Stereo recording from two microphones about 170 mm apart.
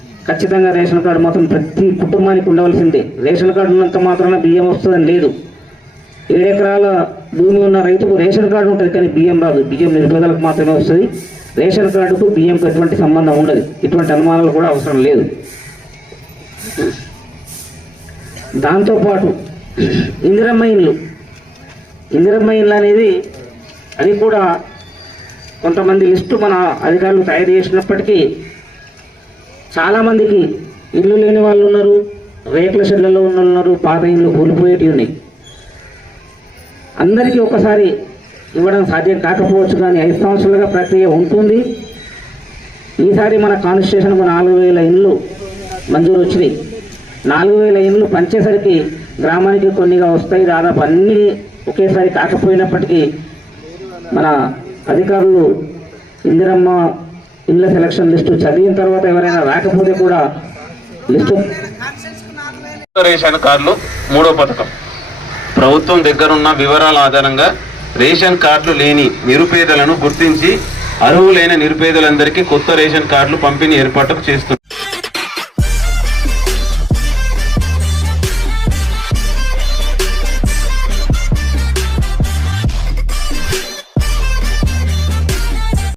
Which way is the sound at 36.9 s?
Centre (ahead or behind).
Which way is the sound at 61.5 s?
20° left (ahead or behind).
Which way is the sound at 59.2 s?
15° left (ahead or behind).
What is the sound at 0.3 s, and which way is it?
A man's voice, centre (ahead or behind).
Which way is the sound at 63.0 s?
15° left (ahead or behind).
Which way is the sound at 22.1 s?
Centre (ahead or behind).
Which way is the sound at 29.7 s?
5° left (ahead or behind).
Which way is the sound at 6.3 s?
Centre (ahead or behind).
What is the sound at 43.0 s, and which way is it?
A man's voice, 5° left (ahead or behind).